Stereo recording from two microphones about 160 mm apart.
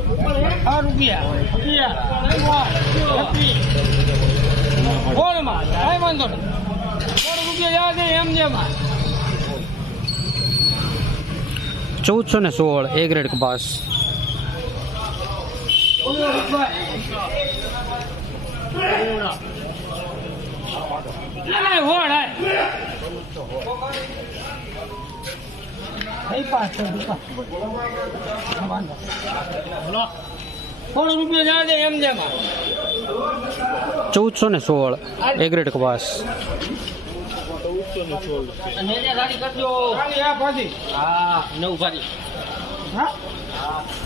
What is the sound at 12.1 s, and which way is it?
Speech, 35° right (ahead or behind).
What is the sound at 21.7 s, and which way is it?
A man's voice, 15° right (ahead or behind).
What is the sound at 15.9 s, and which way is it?
Speech, centre (ahead or behind).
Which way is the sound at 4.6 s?
20° right (ahead or behind).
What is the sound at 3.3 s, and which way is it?
Speech, 20° right (ahead or behind).